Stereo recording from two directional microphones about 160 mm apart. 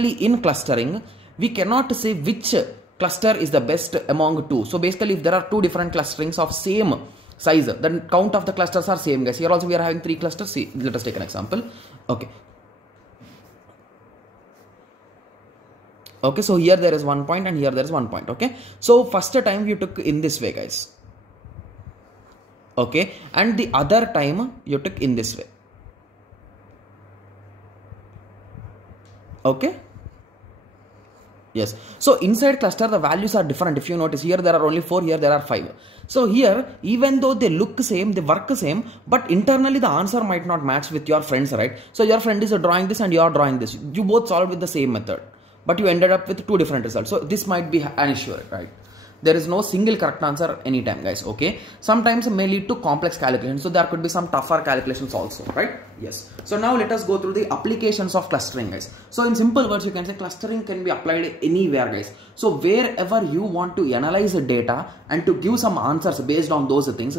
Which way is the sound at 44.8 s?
40° right (ahead or behind).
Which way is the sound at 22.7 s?
40° right (ahead or behind).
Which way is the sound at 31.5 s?
45° right (ahead or behind).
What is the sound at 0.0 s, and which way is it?
Speech, 35° right (ahead or behind).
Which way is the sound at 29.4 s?
40° right (ahead or behind).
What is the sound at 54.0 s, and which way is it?
Speech, 20° right (ahead or behind).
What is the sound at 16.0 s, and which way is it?
Speech, 40° right (ahead or behind).